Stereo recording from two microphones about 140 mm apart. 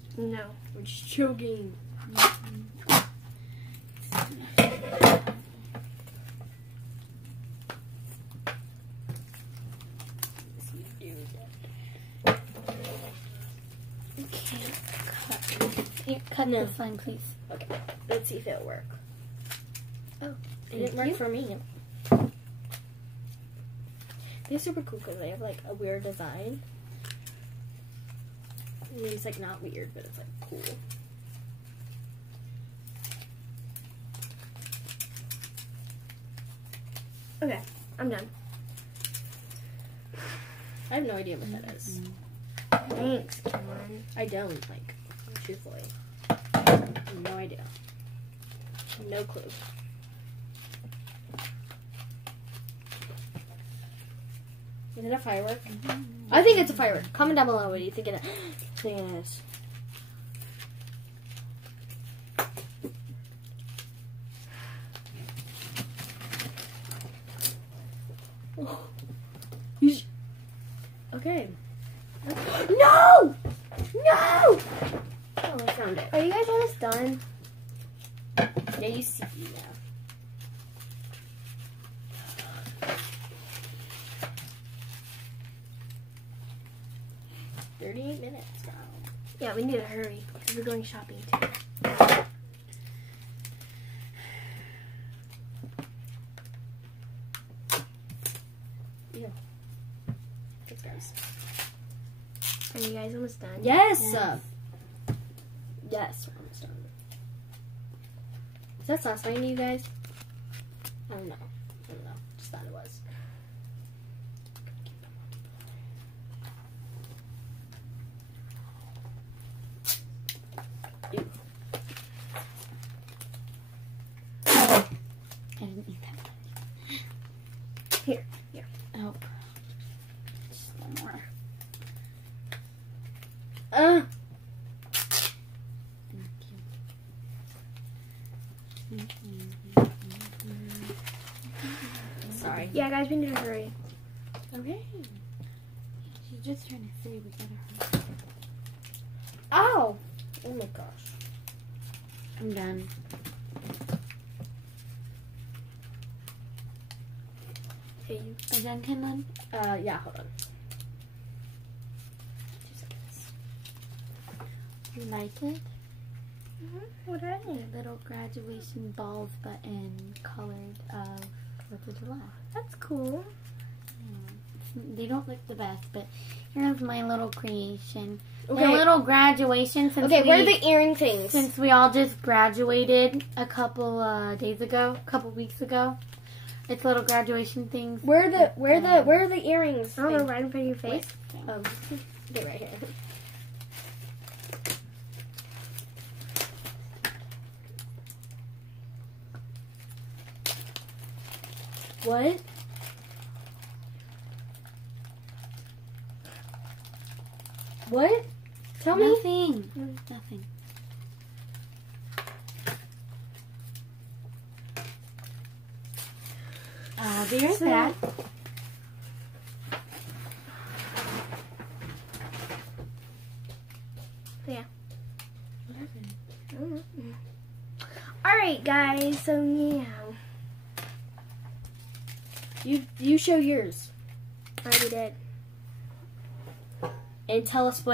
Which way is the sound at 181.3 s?
30° right (ahead or behind).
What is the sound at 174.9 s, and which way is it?
A woman's voice, 35° right (ahead or behind).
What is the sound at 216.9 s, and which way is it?
Speech, 45° right (ahead or behind).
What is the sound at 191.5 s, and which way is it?
Speech, 50° left (ahead or behind).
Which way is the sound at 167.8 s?
30° right (ahead or behind).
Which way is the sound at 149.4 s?
40° left (ahead or behind).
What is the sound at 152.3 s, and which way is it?
Speech, 50° right (ahead or behind).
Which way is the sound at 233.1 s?
40° left (ahead or behind).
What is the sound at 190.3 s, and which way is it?
Speech, 5° left (ahead or behind).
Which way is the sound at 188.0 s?
35° left (ahead or behind).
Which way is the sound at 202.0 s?
40° left (ahead or behind).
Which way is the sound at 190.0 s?
5° left (ahead or behind).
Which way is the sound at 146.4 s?
45° right (ahead or behind).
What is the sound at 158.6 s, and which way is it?
Speech, 45° right (ahead or behind).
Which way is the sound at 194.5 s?
50° left (ahead or behind).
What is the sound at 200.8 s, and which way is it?
Crumpling, 40° left (ahead or behind).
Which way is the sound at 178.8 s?
25° right (ahead or behind).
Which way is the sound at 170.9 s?
25° right (ahead or behind).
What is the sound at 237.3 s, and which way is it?
Speech, 40° left (ahead or behind).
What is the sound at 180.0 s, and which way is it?
A woman's voice, 45° left (ahead or behind).